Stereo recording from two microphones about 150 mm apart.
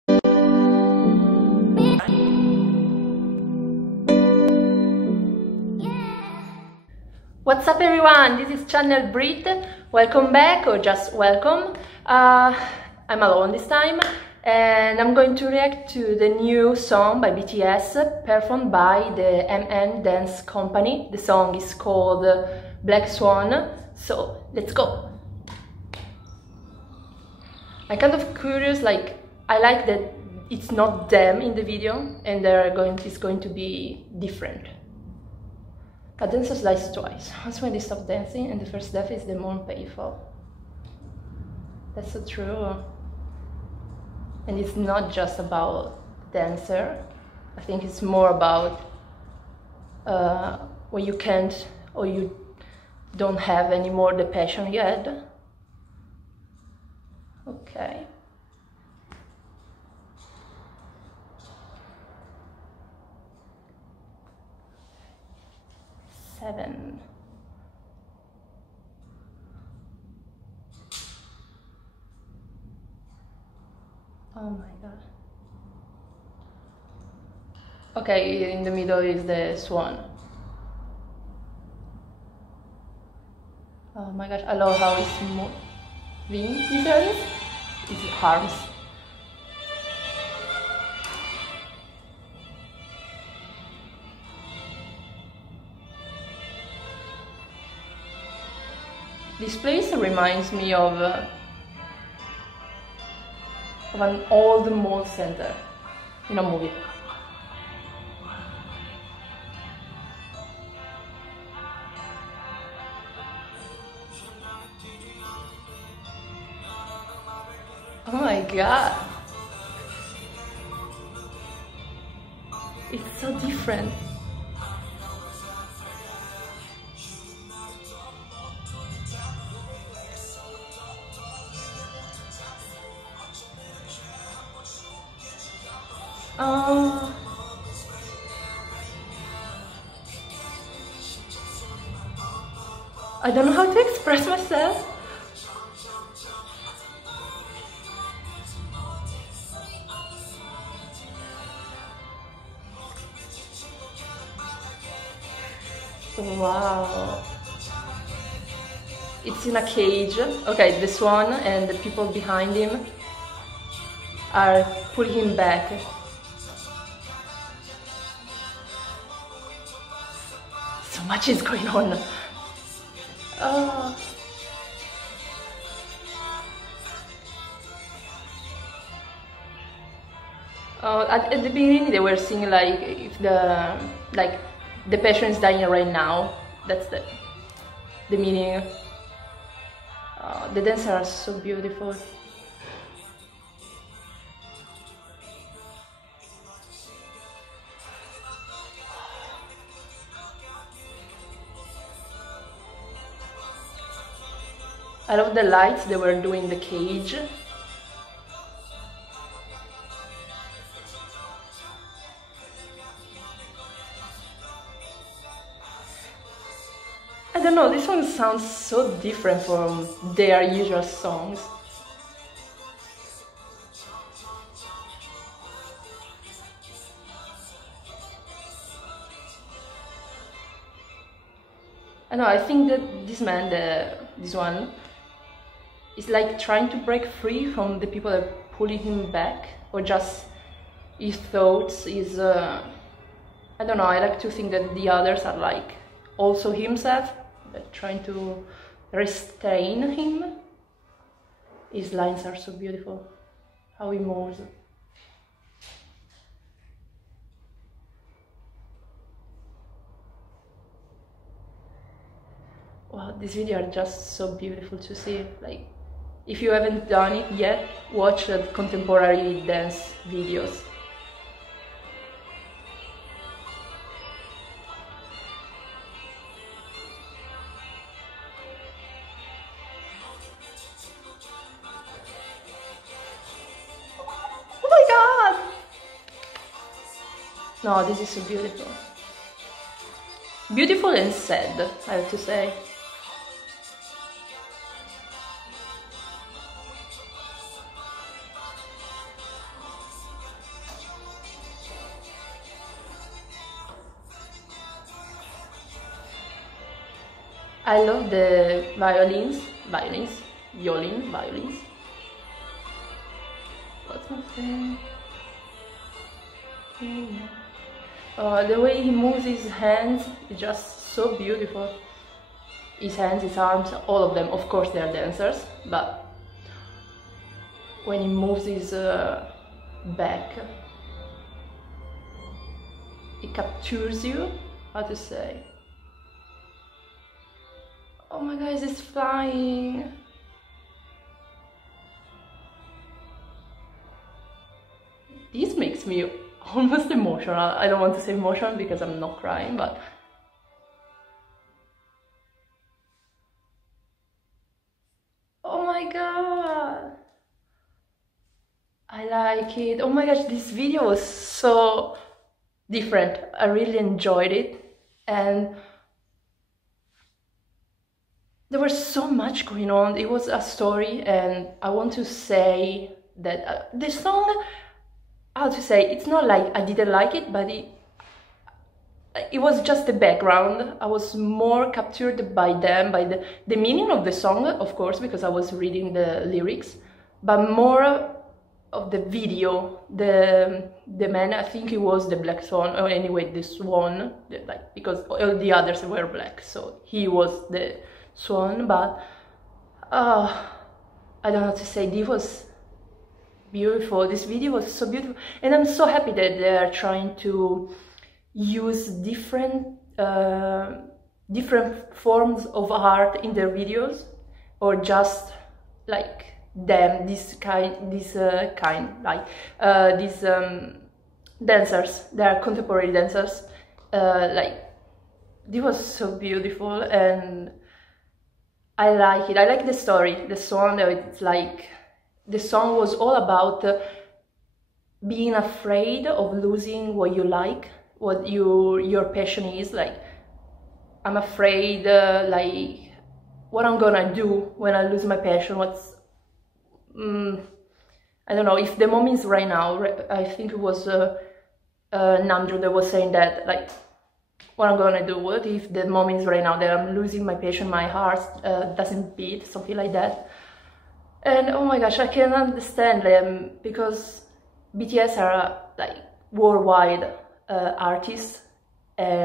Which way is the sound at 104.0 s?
15° right (ahead or behind).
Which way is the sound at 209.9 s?
40° left (ahead or behind).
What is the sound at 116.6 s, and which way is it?
Music, 40° left (ahead or behind).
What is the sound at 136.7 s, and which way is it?
Music, 35° left (ahead or behind).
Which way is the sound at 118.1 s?
Centre (ahead or behind).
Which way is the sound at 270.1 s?
35° left (ahead or behind).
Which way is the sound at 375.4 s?
5° right (ahead or behind).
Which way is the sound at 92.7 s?
35° left (ahead or behind).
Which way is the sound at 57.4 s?
Centre (ahead or behind).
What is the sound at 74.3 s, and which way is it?
A woman's voice, centre (ahead or behind).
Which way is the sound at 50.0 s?
5° right (ahead or behind).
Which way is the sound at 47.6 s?
5° right (ahead or behind).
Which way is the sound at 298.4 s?
40° left (ahead or behind).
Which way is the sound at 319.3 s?
5° right (ahead or behind).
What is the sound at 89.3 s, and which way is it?
Music, 40° left (ahead or behind).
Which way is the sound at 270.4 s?
40° left (ahead or behind).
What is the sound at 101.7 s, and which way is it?
Music, 35° left (ahead or behind).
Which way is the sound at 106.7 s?
40° left (ahead or behind).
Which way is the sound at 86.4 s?
40° left (ahead or behind).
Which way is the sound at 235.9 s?
5° right (ahead or behind).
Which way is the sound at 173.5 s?
35° left (ahead or behind).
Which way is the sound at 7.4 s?
10° right (ahead or behind).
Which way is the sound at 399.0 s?
5° right (ahead or behind).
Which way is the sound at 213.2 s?
40° left (ahead or behind).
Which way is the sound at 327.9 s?
5° right (ahead or behind).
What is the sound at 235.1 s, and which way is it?
Music, 40° left (ahead or behind).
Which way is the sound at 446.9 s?
10° right (ahead or behind).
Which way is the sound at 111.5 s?
40° left (ahead or behind).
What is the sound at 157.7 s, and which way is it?
Music, 40° left (ahead or behind).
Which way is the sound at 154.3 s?
40° left (ahead or behind).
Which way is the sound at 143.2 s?
5° right (ahead or behind).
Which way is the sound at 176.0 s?
35° left (ahead or behind).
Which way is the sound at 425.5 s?
10° right (ahead or behind).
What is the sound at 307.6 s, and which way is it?
A woman's voice, 10° right (ahead or behind).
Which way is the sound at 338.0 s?
5° right (ahead or behind).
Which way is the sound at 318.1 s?
10° right (ahead or behind).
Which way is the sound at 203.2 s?
40° left (ahead or behind).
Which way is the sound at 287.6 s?
5° right (ahead or behind).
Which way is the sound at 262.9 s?
5° right (ahead or behind).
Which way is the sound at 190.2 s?
5° right (ahead or behind).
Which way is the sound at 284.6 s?
5° right (ahead or behind).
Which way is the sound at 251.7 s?
5° right (ahead or behind).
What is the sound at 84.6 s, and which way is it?
Speech, 35° left (ahead or behind).